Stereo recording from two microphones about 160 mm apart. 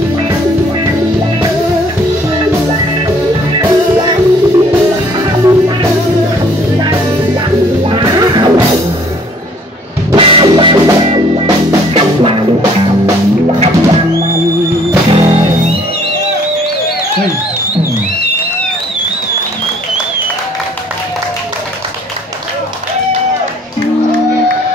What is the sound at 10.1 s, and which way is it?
Music, 30° right (ahead or behind).